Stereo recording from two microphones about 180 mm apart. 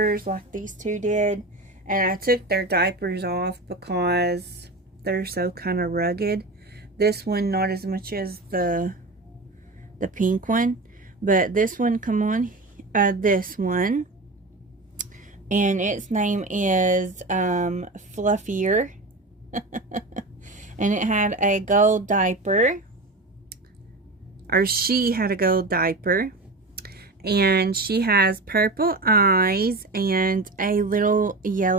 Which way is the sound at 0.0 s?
50° right (ahead or behind).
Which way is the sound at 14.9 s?
45° right (ahead or behind).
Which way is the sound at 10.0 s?
45° right (ahead or behind).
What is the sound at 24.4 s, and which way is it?
Speech, 55° right (ahead or behind).